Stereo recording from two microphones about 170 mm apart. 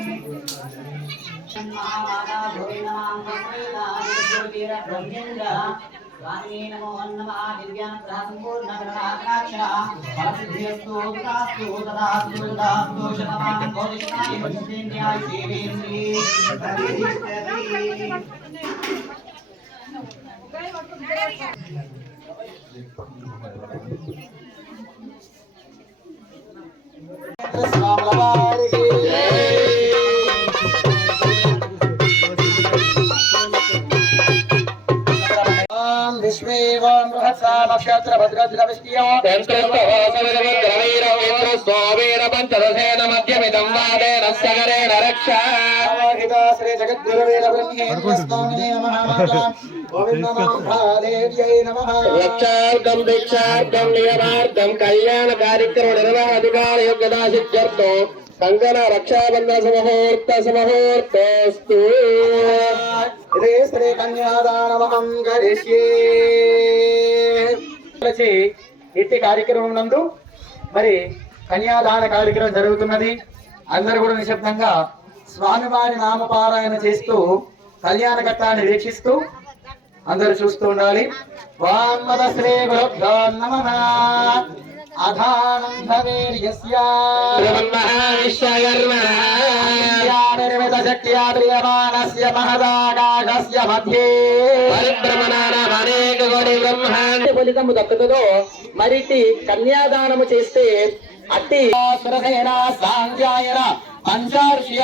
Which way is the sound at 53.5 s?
50° right (ahead or behind).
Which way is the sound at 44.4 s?
15° left (ahead or behind).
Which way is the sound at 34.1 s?
10° left (ahead or behind).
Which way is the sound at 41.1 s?
20° left (ahead or behind).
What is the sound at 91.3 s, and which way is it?
A man's voice, 20° left (ahead or behind).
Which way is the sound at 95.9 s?
20° left (ahead or behind).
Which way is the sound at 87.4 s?
25° left (ahead or behind).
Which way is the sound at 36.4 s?
5° right (ahead or behind).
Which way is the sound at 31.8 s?
35° left (ahead or behind).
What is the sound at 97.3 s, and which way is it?
Speech, 55° right (ahead or behind).